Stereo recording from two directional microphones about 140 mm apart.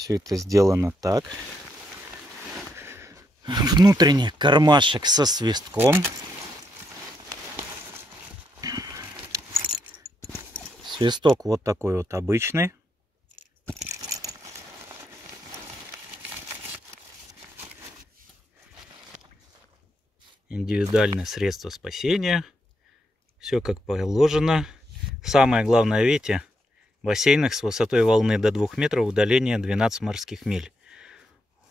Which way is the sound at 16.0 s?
15° right (ahead or behind).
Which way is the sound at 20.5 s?
5° right (ahead or behind).